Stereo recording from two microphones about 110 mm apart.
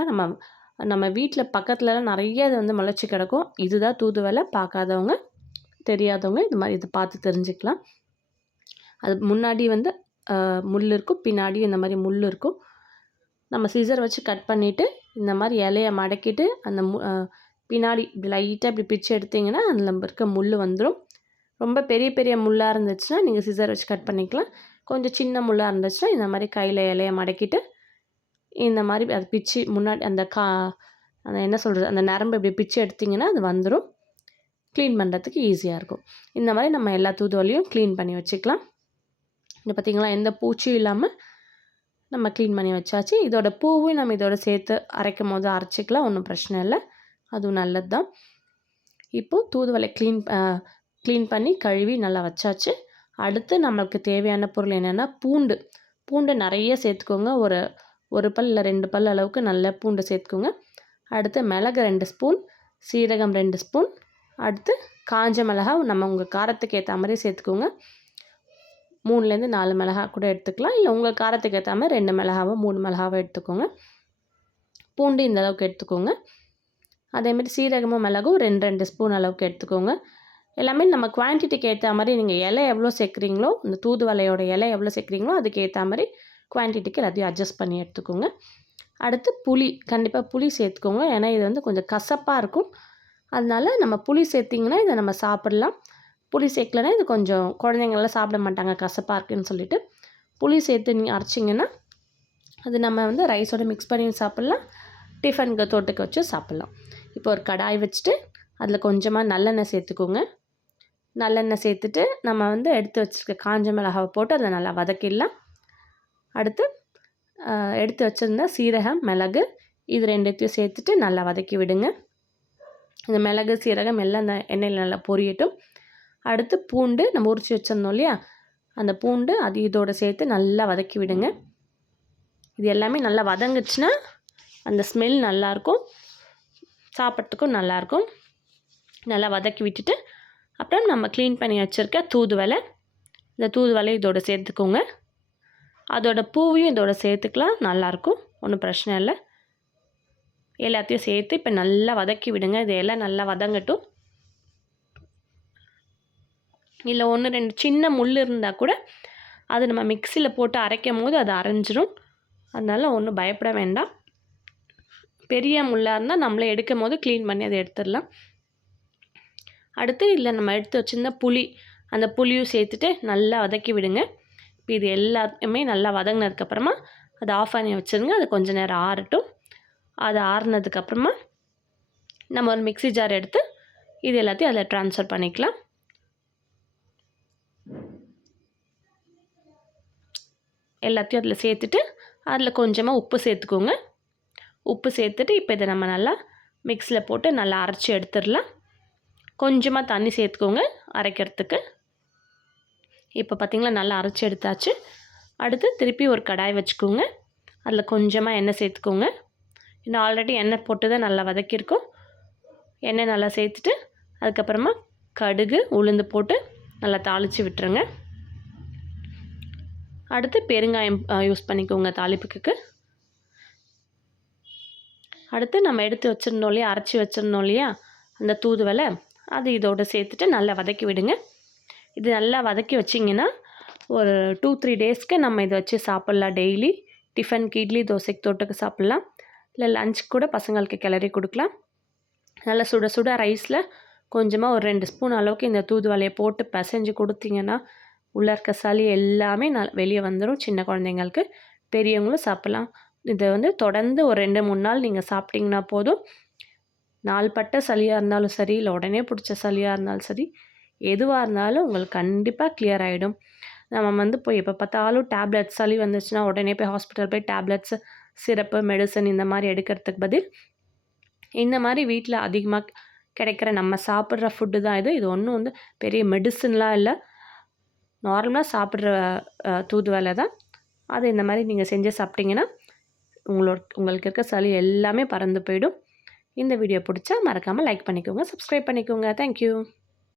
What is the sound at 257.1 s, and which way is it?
A woman's voice, 25° left (ahead or behind).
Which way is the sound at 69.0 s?
25° left (ahead or behind).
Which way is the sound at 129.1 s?
20° left (ahead or behind).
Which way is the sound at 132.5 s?
20° left (ahead or behind).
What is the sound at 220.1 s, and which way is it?
Speech, 15° left (ahead or behind).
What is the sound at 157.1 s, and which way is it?
Speech, 10° left (ahead or behind).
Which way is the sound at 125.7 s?
25° left (ahead or behind).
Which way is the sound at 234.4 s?
35° left (ahead or behind).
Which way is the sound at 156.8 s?
25° left (ahead or behind).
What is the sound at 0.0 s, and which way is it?
A woman's voice, 30° left (ahead or behind).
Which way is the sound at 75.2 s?
35° left (ahead or behind).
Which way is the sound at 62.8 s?
40° left (ahead or behind).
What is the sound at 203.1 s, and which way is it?
A woman's voice, 15° left (ahead or behind).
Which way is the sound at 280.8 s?
20° left (ahead or behind).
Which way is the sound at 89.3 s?
30° left (ahead or behind).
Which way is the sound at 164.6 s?
35° left (ahead or behind).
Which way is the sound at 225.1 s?
30° left (ahead or behind).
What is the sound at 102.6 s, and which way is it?
Speech, 40° left (ahead or behind).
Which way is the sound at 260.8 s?
25° left (ahead or behind).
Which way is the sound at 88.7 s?
30° left (ahead or behind).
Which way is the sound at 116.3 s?
25° left (ahead or behind).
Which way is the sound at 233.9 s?
90° left.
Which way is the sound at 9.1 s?
20° left (ahead or behind).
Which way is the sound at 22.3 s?
25° left (ahead or behind).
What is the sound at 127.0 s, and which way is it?
Speech, 25° left (ahead or behind).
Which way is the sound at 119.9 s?
40° left (ahead or behind).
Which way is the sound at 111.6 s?
30° left (ahead or behind).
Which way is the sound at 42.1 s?
35° left (ahead or behind).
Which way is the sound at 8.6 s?
45° left (ahead or behind).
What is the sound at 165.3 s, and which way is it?
A woman's voice, 15° left (ahead or behind).